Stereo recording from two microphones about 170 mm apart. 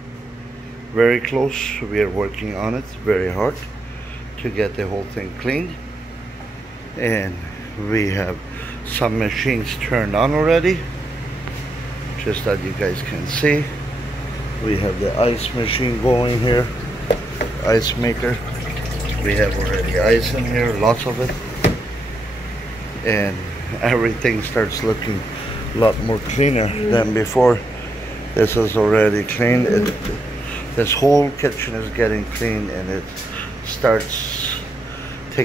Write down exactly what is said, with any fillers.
very close. We are working on it very hard to get the whole thing cleaned, and we have some machines turned on already, just that you guys can see. We have the ice machine going here, ice maker. We have already ice in here, lots of it, and everything starts looking a lot more cleaner than before. This is already clean. It, this whole kitchen is getting clean, and it starts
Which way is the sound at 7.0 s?
15° left (ahead or behind).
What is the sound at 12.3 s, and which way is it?
Speech, 5° left (ahead or behind).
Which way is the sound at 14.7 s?
30° left (ahead or behind).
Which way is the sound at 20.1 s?
Centre (ahead or behind).